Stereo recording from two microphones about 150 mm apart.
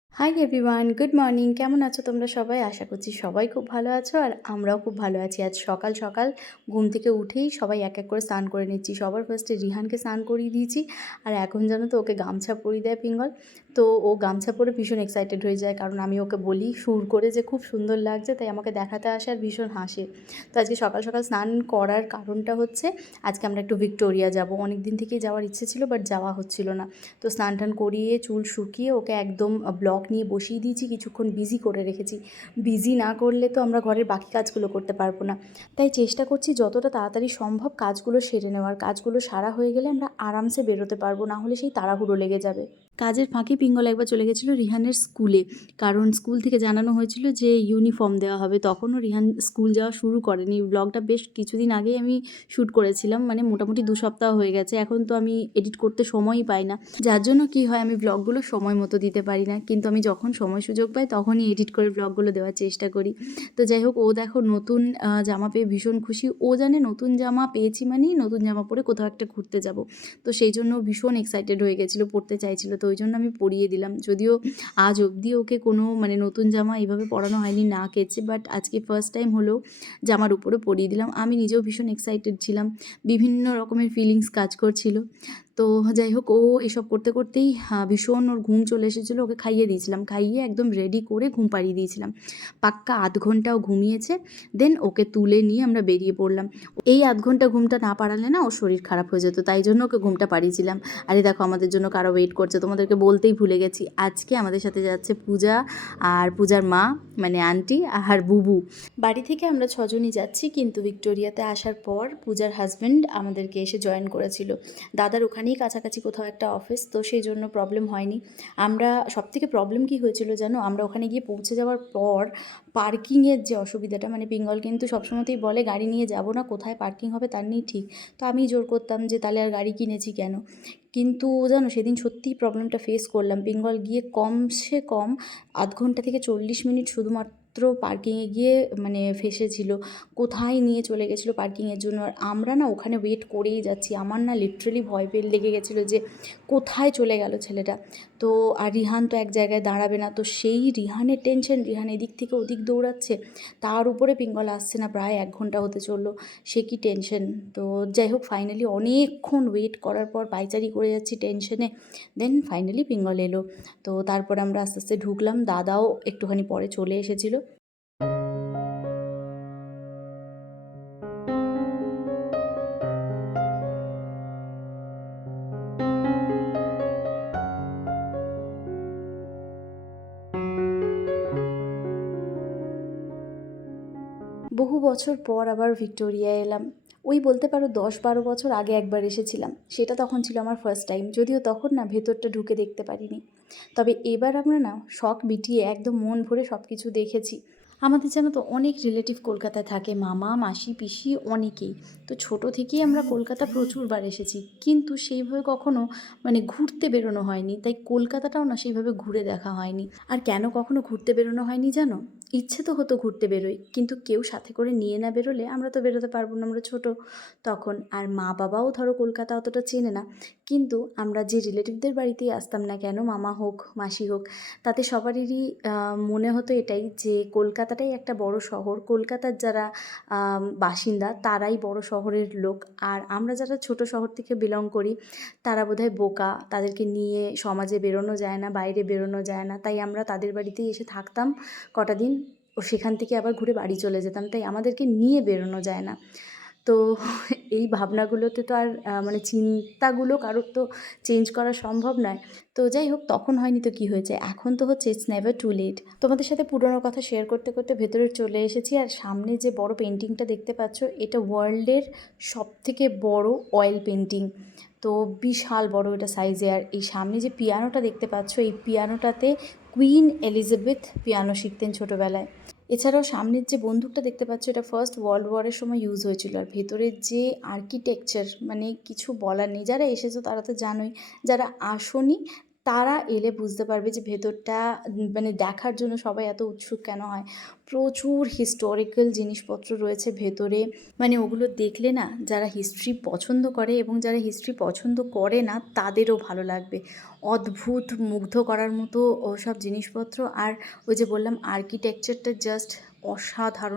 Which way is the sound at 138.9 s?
30° left (ahead or behind).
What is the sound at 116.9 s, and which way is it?
A woman's voice, 45° left (ahead or behind).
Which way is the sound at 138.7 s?
20° left (ahead or behind).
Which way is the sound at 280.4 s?
30° left (ahead or behind).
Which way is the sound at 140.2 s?
30° left (ahead or behind).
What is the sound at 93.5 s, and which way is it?
Speech, 20° left (ahead or behind).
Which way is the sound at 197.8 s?
40° left (ahead or behind).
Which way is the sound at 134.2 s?
15° left (ahead or behind).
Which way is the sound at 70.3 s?
25° left (ahead or behind).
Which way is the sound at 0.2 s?
25° left (ahead or behind).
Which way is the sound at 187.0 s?
30° left (ahead or behind).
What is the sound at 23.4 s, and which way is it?
A woman's voice, 15° left (ahead or behind).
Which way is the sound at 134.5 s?
30° left (ahead or behind).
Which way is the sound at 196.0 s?
15° left (ahead or behind).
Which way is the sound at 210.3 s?
30° left (ahead or behind).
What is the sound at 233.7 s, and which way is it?
A woman's voice, 20° left (ahead or behind).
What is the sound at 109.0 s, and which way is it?
A woman's voice, 45° left (ahead or behind).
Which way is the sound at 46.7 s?
30° left (ahead or behind).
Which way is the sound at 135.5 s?
35° left (ahead or behind).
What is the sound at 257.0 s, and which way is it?
A woman's voice, 30° left (ahead or behind).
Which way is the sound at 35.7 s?
35° left (ahead or behind).